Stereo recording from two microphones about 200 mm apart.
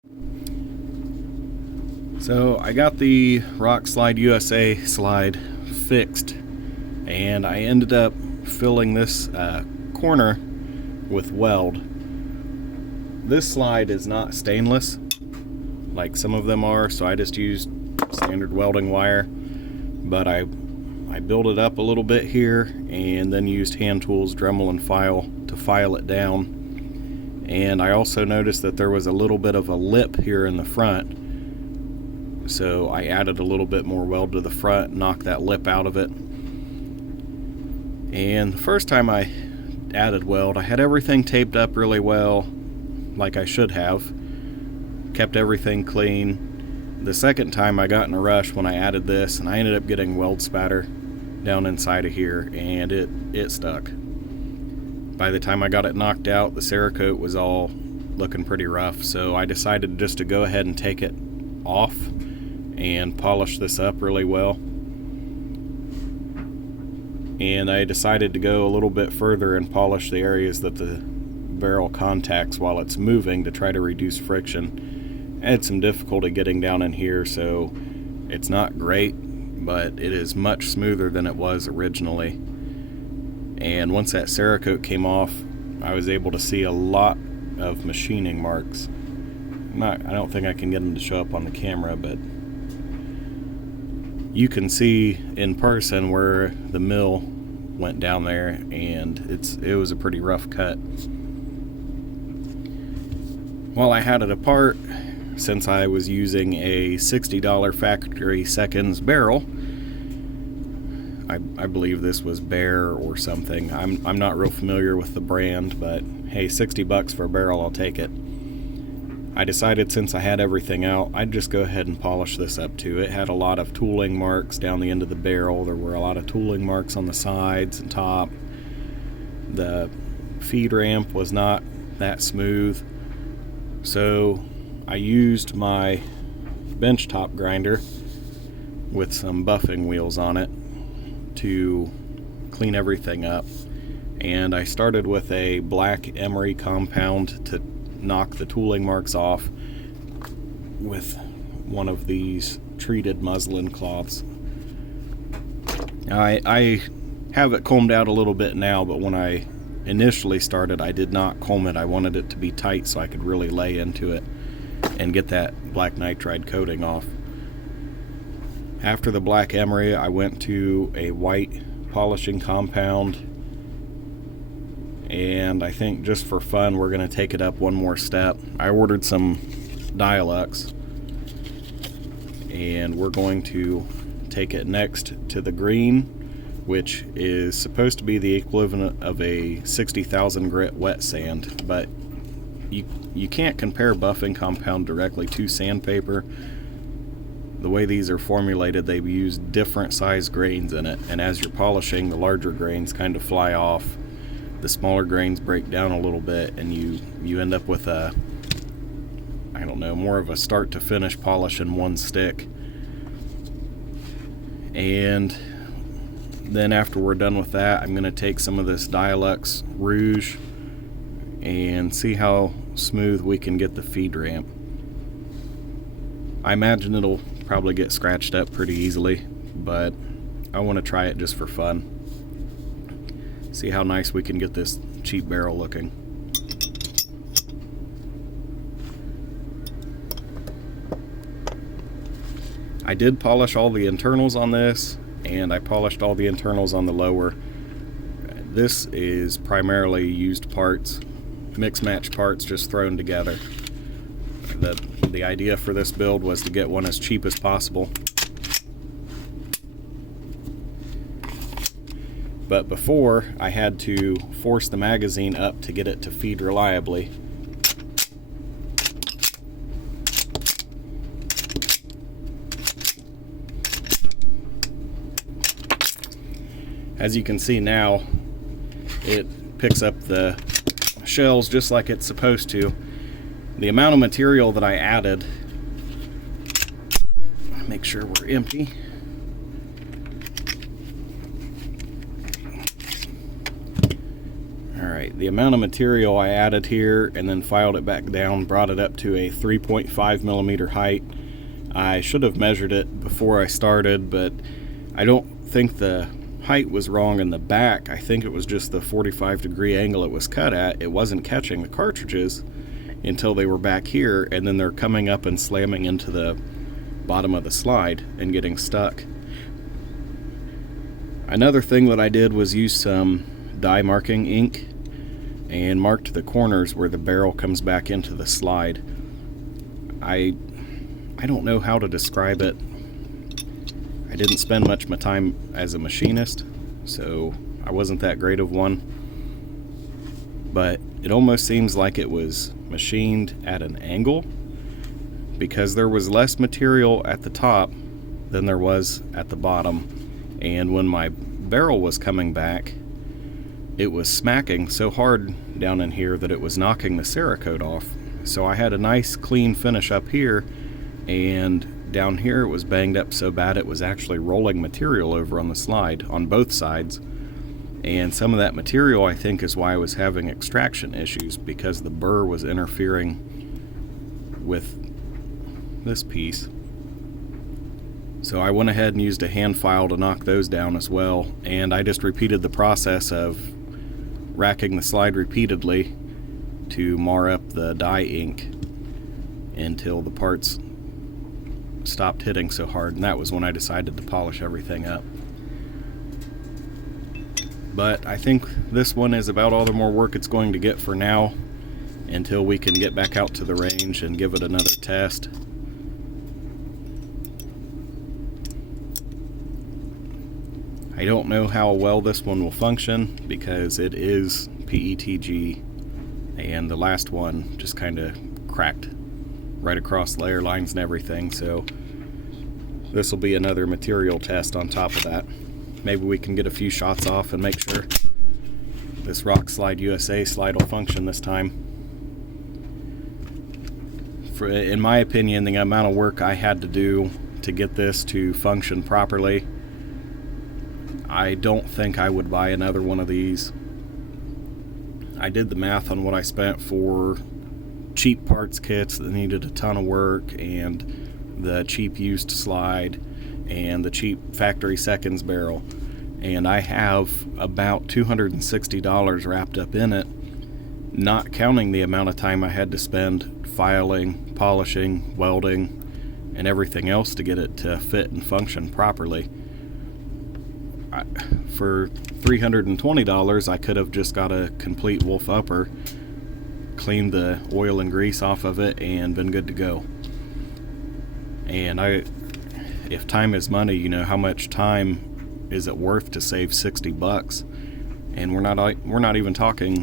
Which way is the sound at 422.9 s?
45° right (ahead or behind).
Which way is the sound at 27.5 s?
45° right (ahead or behind).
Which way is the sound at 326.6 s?
45° right (ahead or behind).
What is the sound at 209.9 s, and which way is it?
Speech, 50° right (ahead or behind).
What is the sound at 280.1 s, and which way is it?
Speech, 50° right (ahead or behind).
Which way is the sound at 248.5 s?
50° right (ahead or behind).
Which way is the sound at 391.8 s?
55° right (ahead or behind).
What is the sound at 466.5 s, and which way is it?
Speech, 55° right (ahead or behind).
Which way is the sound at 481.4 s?
50° right (ahead or behind).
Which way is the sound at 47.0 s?
55° right (ahead or behind).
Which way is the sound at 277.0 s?
50° right (ahead or behind).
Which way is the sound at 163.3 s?
45° right (ahead or behind).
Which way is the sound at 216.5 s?
60° right (ahead or behind).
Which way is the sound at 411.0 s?
55° right (ahead or behind).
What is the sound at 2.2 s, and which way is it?
Speech, 60° right (ahead or behind).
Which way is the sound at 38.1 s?
50° right (ahead or behind).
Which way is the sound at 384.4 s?
50° right (ahead or behind).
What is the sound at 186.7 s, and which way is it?
Speech, 45° right (ahead or behind).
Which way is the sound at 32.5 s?
45° right (ahead or behind).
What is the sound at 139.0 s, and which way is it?
Speech, 45° right (ahead or behind).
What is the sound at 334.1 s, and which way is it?
Speech, 50° right (ahead or behind).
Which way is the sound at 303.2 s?
50° right (ahead or behind).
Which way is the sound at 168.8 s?
45° right (ahead or behind).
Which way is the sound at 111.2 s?
50° right (ahead or behind).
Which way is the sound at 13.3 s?
55° right (ahead or behind).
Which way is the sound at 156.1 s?
55° right (ahead or behind).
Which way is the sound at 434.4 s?
55° right (ahead or behind).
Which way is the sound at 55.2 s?
50° right (ahead or behind).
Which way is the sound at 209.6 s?
55° right (ahead or behind).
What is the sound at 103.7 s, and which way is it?
Speech, 50° right (ahead or behind).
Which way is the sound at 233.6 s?
55° right (ahead or behind).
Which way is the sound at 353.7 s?
50° right (ahead or behind).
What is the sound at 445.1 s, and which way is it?
Speech, 60° right (ahead or behind).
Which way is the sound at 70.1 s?
40° right (ahead or behind).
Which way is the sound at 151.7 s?
35° right (ahead or behind).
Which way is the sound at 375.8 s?
45° right (ahead or behind).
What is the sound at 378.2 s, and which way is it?
Speech, 55° right (ahead or behind).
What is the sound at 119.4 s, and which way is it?
Speech, 40° right (ahead or behind).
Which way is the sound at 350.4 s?
50° right (ahead or behind).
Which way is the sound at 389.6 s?
50° right (ahead or behind).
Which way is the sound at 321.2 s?
50° right (ahead or behind).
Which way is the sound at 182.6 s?
50° right (ahead or behind).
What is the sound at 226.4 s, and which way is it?
Speech, 55° right (ahead or behind).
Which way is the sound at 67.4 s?
35° right (ahead or behind).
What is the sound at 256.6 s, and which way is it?
Speech, 55° right (ahead or behind).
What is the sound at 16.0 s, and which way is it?
Speech, 40° right (ahead or behind).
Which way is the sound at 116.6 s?
40° right (ahead or behind).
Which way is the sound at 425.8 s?
55° right (ahead or behind).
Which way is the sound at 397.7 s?
50° right (ahead or behind).